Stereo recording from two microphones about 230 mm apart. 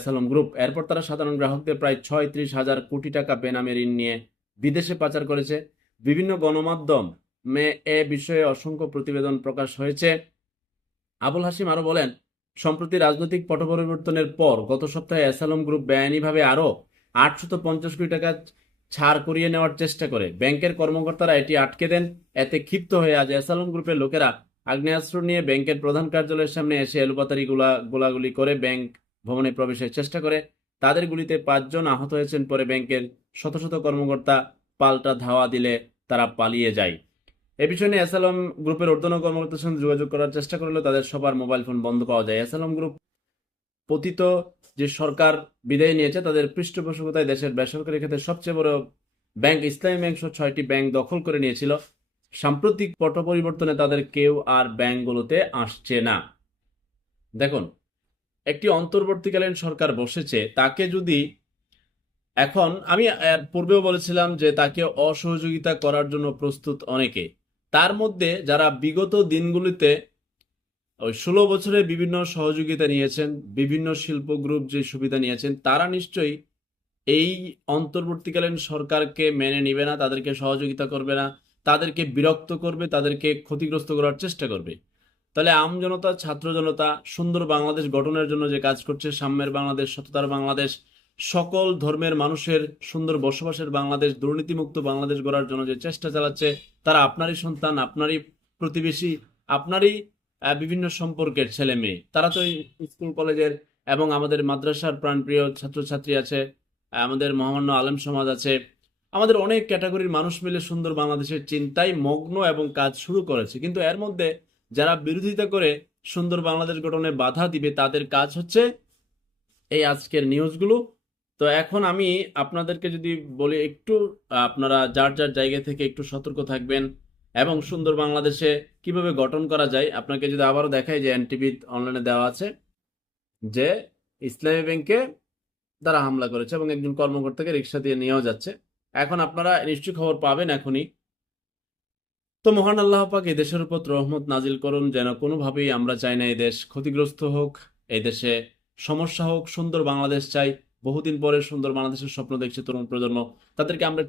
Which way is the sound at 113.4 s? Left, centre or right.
Right.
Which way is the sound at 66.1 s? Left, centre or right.
Centre.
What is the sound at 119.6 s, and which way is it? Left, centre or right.
A man's voice, centre.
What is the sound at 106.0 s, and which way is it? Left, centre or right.
Speech, right.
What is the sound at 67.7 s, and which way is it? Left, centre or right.
A man's voice, centre.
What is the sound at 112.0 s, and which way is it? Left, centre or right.
A man's voice, centre.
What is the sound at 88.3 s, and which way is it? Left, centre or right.
A man's voice, centre.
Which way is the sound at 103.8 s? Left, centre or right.
Centre.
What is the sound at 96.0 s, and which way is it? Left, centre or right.
Speech, centre.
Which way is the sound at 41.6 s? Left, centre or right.
Centre.